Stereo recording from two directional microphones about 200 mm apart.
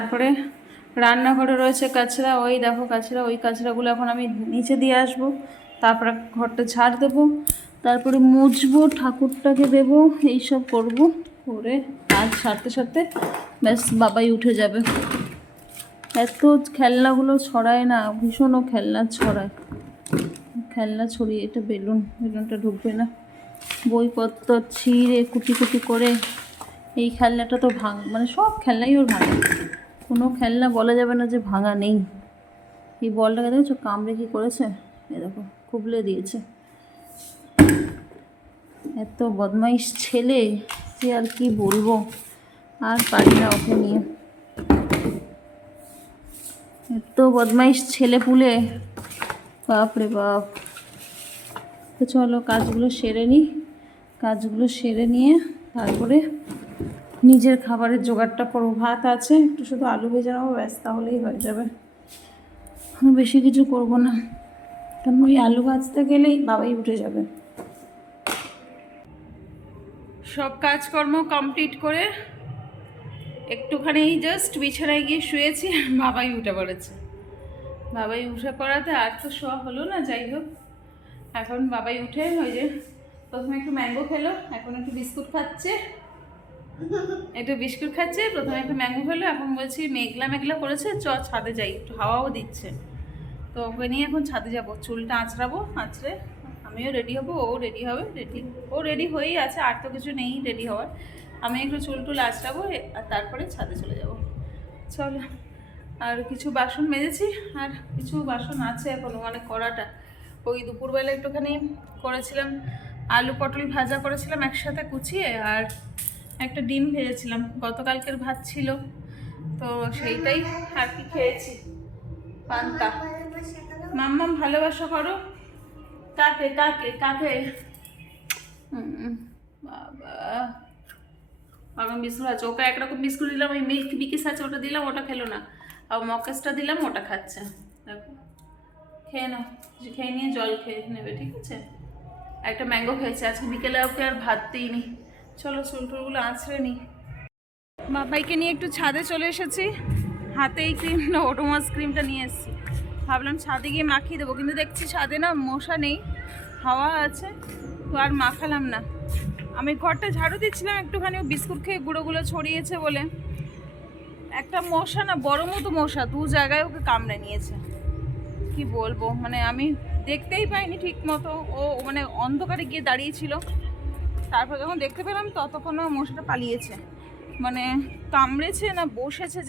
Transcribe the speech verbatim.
তারপরে রান্নাঘরে রয়েছে কাচরা, ওই দেখো কাচরা, ওই কাচরাগুলো এখন আমি নিচে দিয়ে আসবো, তারপরে ঘরটা ঝাড় দেবো, তারপরে মুছবো, ঠাকুরটাকে দেবো, এইসব করব। করে কাজ সারতে সারতে ব্যাস বাবাই উঠে যাবে। এত খেলনাগুলো ছড়ায় না, ভীষণও খেলনা ছড়ায়, খেলনা ছড়িয়ে, এটা বেলুন, বেলুনটা ঢুকবে না, বইপত্র ছিঁড়ে কুটি কুটি করে। এই খেলনাটা তো ভাঙ, মানে সব খেলনাই ওর ভাঙা, কোনো খেলনা বলা যাবে না যে ভাঙা নেই। এই বলটাকে দেখেছো কামড়ে কী করেছে, এ দেখো কুবলে দিয়েছে। এত বদমাইশ ছেলে যে আর কি বলবো, আর পারি না ওকে নিয়ে। এত বদমাইশ ছেলে পুলে, বাপরে বাপ। তো চলো কাজগুলো সেরে নিই, কাজগুলো সেরে নিয়ে তারপরে নিজের খাবারের জোগাড়টা করবো। ভাত আছে, একটু শুধু আলু ভেজে নেবো, ব্যাস তাহলেই হয়ে যাবে, বেশি কিছু করবো না, কারণ ওই আলু ভাজতে গেলেই বাবাই উঠে যাবে। সব কাজকর্ম কমপ্লিট করে একটুখানি জাস্ট বিছানায় গিয়ে শুয়েছি, বাবাই উঠে পড়েছে। বাবাই উঠে পড়াতে আর তো শোয়া হলো না, যাই হোক এখন বাবাই উঠে ওই যে প্রথমে একটু ম্যাঙ্গো খেলো, এখন একটু বিস্কুট খাচ্ছে, একটু বিস্কুট খাচ্ছে, প্রথমে একটু ম্যাঙ্গো খেলো, এখন বলছি মেঘলা মেঘলা করেছে, চ ছাদে যাই, একটু হাওয়াও দিচ্ছে। তো ওকে নিয়ে এখন ছাদে যাবো, চুলটা আঁচড়াবো, আঁচড়ে আমিও রেডি হবো, ও রেডি হবে, রেডি ও রেডি হয়েই আছে, আর তো কিছু নেই রেডি হওয়ার। আমি একটু চুল টুল আঁচড়াবো আর তারপরে ছাদে চলে যাব। চলো, আর কিছু বাসন মেজেছি, আর কিছু বাসন আছে এখন মানে করাটা। ওই দুপুরবেলা একটুখানি করেছিলাম, আলু পটল ভাজা করেছিলাম একসাথে কুচিয়ে, আর একটা ডিম ভেজেছিলাম, গতকালকের ভাত ছিল, তো সেইটাই আর কি খেয়েছি। পান্তা মাম্মাম ভালোবাসা করো কাকে কাকে কাকে বাবা, এখন বিস্কুট আছে, ওকে একরকম বিস্কুট দিলাম, ওই মিল্ক বিকিস আছে ওটা দিলাম, ওটা খেলো না, আর মকেসটা দিলাম, ওটা খাচ্ছে। দেখো খেয়ে নাও, খেয়ে নিয়ে জল খেয়ে নেবে, ঠিক আছে। একটা ম্যাঙ্গো খেয়েছে, আজকে বিকেলে ওকে আর ভাত দিইনি। চলো চুলটুলগুলো আঁচড়ে নিই। বাবাইকে নিয়ে একটু ছাদে চলে এসেছি, হাতে এই ক্রিমটা, ওডোমস ক্রিমটা নিয়ে এসেছি, ভাবলাম ছাদে গিয়ে মাখিয়ে দেবো, কিন্তু দেখছি ছাদে না মশা নেই, হাওয়া আছে, তো আর মাখালাম না। আমি ঘরটা ঝাড়ু দিচ্ছিলাম একটুখানি, ও বিস্কুট খেয়ে গুঁড়োগুলো ছড়িয়েছে বলে একটা মশা না, বড় মতো মশা দু জায়গায় ওকে কামড়ে নিয়েছে। কি বলবো, মানে আমি দেখতেই পাইনি ঠিক মতো, ও মানে অন্ধকারে গিয়ে দাঁড়িয়েছিল, তারপর যখন দেখতে পেলাম ততক্ষণ মশাটা পালিয়েছে, মানে কামড়েছে না বসেছে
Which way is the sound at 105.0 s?
Centre (ahead or behind).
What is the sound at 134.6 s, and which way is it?
A woman's voice, centre (ahead or behind).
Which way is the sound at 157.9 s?
5° right (ahead or behind).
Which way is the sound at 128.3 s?
5° right (ahead or behind).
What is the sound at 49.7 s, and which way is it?
Speech, 15° left (ahead or behind).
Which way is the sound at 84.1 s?
25° right (ahead or behind).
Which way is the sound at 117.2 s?
Centre (ahead or behind).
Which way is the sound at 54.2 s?
5° left (ahead or behind).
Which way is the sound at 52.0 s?
5° right (ahead or behind).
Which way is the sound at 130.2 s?
Centre (ahead or behind).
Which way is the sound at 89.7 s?
Centre (ahead or behind).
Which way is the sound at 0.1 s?
Centre (ahead or behind).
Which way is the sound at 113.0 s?
5° left (ahead or behind).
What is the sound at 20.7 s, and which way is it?
A woman's voice, 5° right (ahead or behind).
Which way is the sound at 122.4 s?
5° right (ahead or behind).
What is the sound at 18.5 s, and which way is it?
A woman's voice, 5° left (ahead or behind).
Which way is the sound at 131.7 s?
5° right (ahead or behind).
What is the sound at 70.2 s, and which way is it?
A woman's voice, centre (ahead or behind).